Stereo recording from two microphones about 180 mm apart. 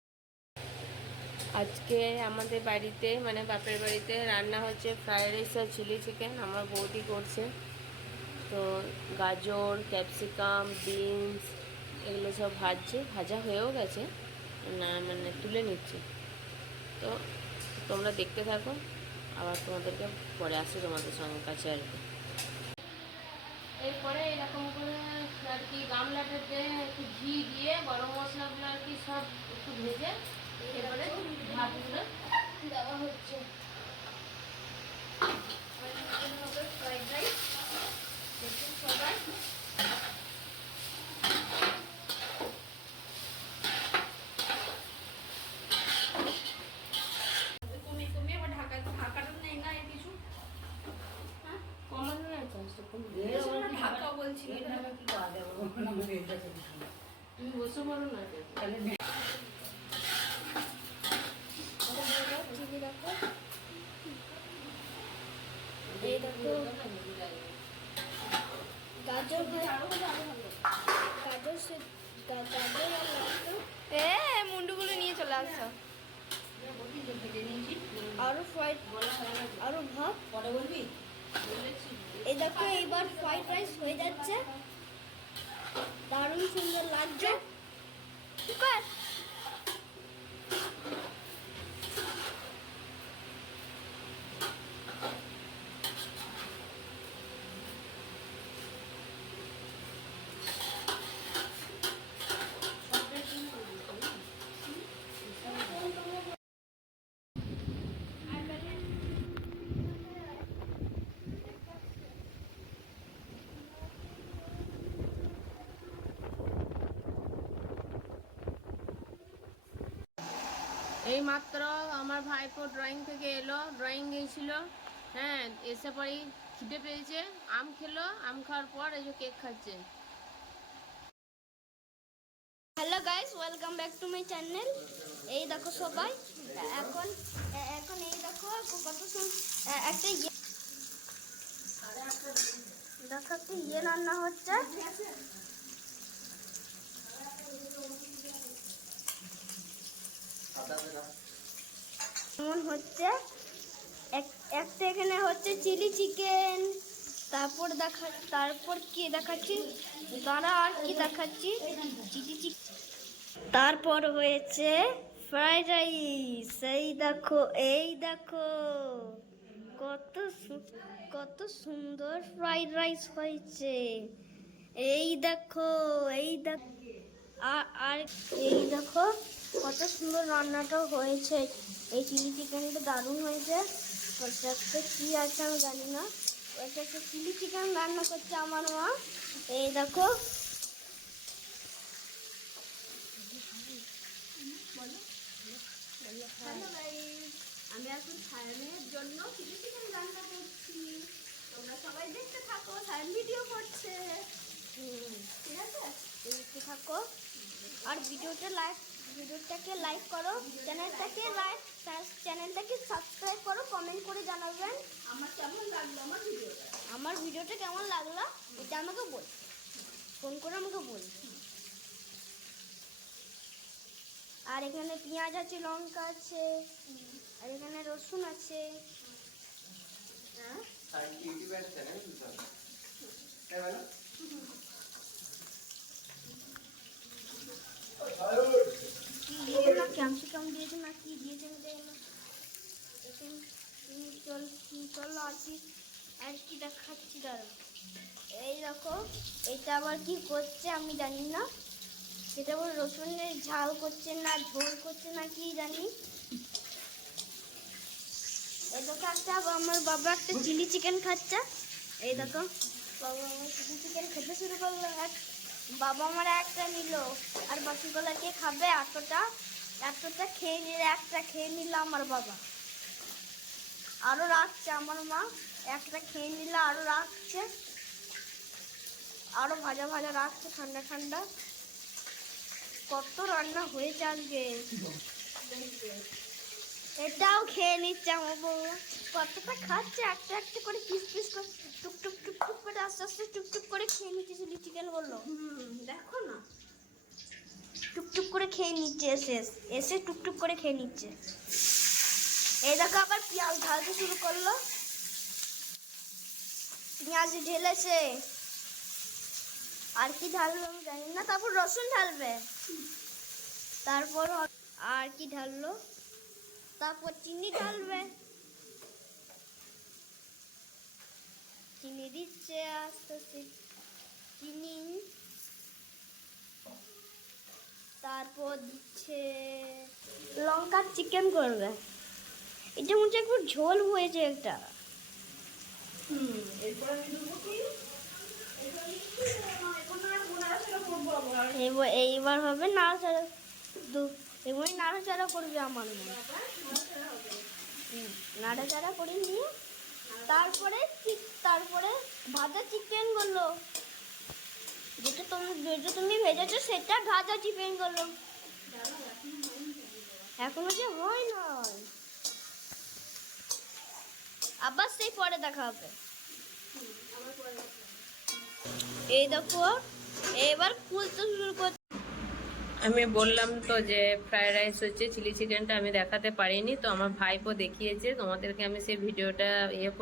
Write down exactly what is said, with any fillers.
আজকে আমাদের বাড়িতে মানে বাপের বাড়িতে রান্না হচ্ছে ফ্রাইড রাইস আর চিলি চিকেন। আমার বৌদি করছে। তো গাজর, ক্যাপসিকাম, বিনস এগুলো সব ভাজছে, ভাজা হয়েও গেছে, না মানে তুলে নিচ্ছে। তো তোমরা দেখতে থাকো, আবার তোমাদেরকে পরে আসি তোমাদের সঙ্গে কাছে আর কি। এরপরে এরকম করে আর কি গামলাটাতে একটু ঘি দিয়ে গরম মশলাগুলো আর কি সব একটু ভেজে এবারে ভাতগুলো দেওয়া হচ্ছে। ফ্রাইড রাইস দেখুন সবাই কমিয়ে কমিয়ে আবার ঢাকা ঢাকাটা নেই না এর কিছু হ্যাঁ কমানো না ঢাকা বলছি তুমি বসে পারো না তাহলে এই দেখো গাজর গাজর সে গাজর আর লঙ্কা এ মুন্ডুগুলো নিয়ে চলে আসছো। আরো ফ্রাইড আরো ভাত পরে বলবি। এই দেখো এইবার ফ্রাইড রাইস হয়ে যাচ্ছে, দারুণ সুন্দর লাগছে। সুপার এই মাত্র আমার ভাইপো ড্রয়িং থেকে এলো, ড্রয়িং গিয়েছিল। হ্যাঁ, এসে পরেই খিদে পেয়েছে, আম খেলো, আম খাওয়ার পর এই যে কেক খাচ্ছে। Hello guys, welcome back to my channel. এই দেখো সবাই এখন এখন এই দেখো কত সুন্দর একটা ইয়ে দেখো একটা ইয়ে রান্না হচ্ছে। হচ্ছে একটা এখানে হচ্ছে চিলি চিকেন, তারপর দেখা তারপর কি দেখাচ্ছি দাঁড়া আর কি দেখাচ্ছি চিলি চিকেন, তারপর হয়েছে ফ্রাইড রাইস। এই দেখো এই দেখো কত কত সুন্দর ফ্রাইড রাইস হয়েছে। এই দেখো এই দেখো আর এই দেখো কত সুন্দর রান্নাটাও হয়েছে। এই চিলি চিকেনটা দারুণ হয়েছে। ওটাতে কী আছে আমি জানি না, ওটা একটা চিলি চিকেন রান্না করছে আমার মা। এই দেখো আমি এখন ছায়ানের জন্য চিলি চিকেন রান্না করছি। তোমরা সবাই দেখতে থাকো, সায়ন ভিডিও করছে। ঠিক আছে, দেখতে থাকো আর ভিডিওটা লাইক ভিডিওটাকে লাইক করো, চ্যানেলটাকে লাইক চ্যানেলটাকে সাবস্ক্রাইব করো, কমেন্ট করে জানাবেন আমার কেমন লাগলো আমার ভিডিওটা আমার ভিডিওটা কেমন লাগলো এটা আমাকে বল, ফোন করে আমাকে বল। আর এখানে পেঁয়াজ আছে, লঙ্কা আছে, আর এখানে রসুন আছে। হ্যাঁ ক্যাপসিকাম দিয়েছে না কি দিয়েছে চল চলো আর কি আর কি দেখাচ্ছি দাঁড়া। এই দেখো এটা আবার কি করছে আমি জানি না, এটা আবার রসুনের ঝাল করছে না ঝোল করছে না কি জানি। এই দেখো একটা আমার বাবা একটা চিলি চিকেন খাচ্ছে। এই দেখো বাবা আমার চিলি চিকেন খেতে শুরু করলো। এক বাবা আমার একটা নিল আর বাকিগুলো কে খাবে? এতটা এতটা খেয়ে নিলে একটা খেয়ে নিল আমার বাবা, আরও রাখছে আমার মা, একটা খেয়ে নিলে আরও রাখছে, আরও ভাজা ভাজা রাখছে ঠান্ডা ঠান্ডা। কত রান্না হয়েছে আজকে, এটাও খেয়ে নিচ্ছে আমার বউ। কতটা খাচ্ছে, একটা একটা করে পিস পিস করে টুক টুক টুক টুক করে আস্তে আস্তে টুক টুক করে খেয়ে নিচ্ছে। চিলি চিকেন বললো দেখো না, টুকটুক করে খেয়ে নিচ্ছে, এসে এসে টুকটুক করে খেয়ে নিচ্ছে। এই দেখো আবার পেঁয়াজ ঢালতে শুরু করলো, পেঁয়াজ ঢেলেছে। আর কি ঢালবে আমি জানি না, তারপর রসুন ঢালবে, তারপর আর কি ঢাললো, তারপর চিনি ঢালবে, চিনি দিচ্ছে আস্তে আস্তে চিনি, তারপর দিচ্ছে লঙ্কার চিকেন করবে। এটা মনে হচ্ছে একটু ঝোল হয়েছে একটা। হুম এরপর আমি দেবো কি এইবার এইবার হবে নাড়াচাড়া, এবারে নাড়াচাড়া করবে আমার মনে, নাড়াচাড়া করে নিয়ে তারপরে তারপরে ভাজা চিকেন গুলো যেটা তুমি যেটা তুমি ভেজেছো সেটা ভাজা চিকেন গুলো এখনো যে হয় না, আবার সেই পরে দেখা হবে। এই দেখো এবার খুলতে শুরু করতে। আমি বললাম তো যে ফ্রাইড রাইস হচ্ছে, চিলি চিকেনটা আমি দেখাতে পারিনি, তো আমার ভাইপো দেখিয়েছে, তোমাদেরকে আমি সেই ভিডিওটা ইয়ে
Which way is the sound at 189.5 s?
Centre (ahead or behind).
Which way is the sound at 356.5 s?
Centre (ahead or behind).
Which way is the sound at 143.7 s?
15° left (ahead or behind).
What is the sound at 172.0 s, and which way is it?
A woman's voice, centre (ahead or behind).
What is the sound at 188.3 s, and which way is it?
A woman's voice, centre (ahead or behind).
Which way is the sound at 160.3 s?
5° left (ahead or behind).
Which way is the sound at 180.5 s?
Centre (ahead or behind).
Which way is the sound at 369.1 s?
5° left (ahead or behind).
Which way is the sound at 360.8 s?
25° right (ahead or behind).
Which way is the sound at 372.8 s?
5° left (ahead or behind).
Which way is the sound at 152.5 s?
10° right (ahead or behind).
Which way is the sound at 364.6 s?
Centre (ahead or behind).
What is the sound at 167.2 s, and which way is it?
A woman's voice, 5° left (ahead or behind).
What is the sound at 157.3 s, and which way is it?
Frying, 5° left (ahead or behind).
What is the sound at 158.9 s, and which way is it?
Frying, 5° left (ahead or behind).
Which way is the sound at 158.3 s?
5° left (ahead or behind).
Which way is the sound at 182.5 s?
5° right (ahead or behind).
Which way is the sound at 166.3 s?
10° left (ahead or behind).